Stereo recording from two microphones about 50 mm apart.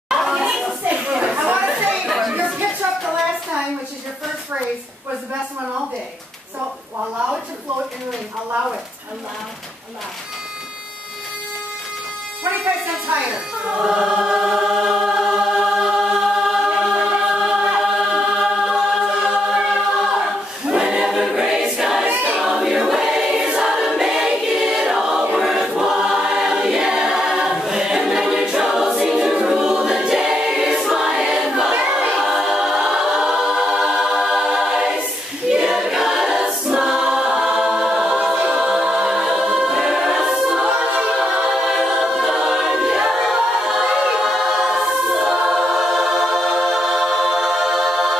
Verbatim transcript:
I want to say your pitch up the last time, which is your first phrase, was the best one all day. So well, allow it to float and ring. Allow it. Allow. Allow. twenty-five cents higher. Whenever gray skies come your way is how to make it all worthwhile, yeah. And when your troubles seem to rule the day, here's my advice. You gotta smile. Wear a smile, darn your eyes.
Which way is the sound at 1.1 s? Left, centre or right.
Centre.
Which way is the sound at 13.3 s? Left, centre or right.
Centre.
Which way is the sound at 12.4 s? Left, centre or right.
Right.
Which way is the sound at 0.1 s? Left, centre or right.
Centre.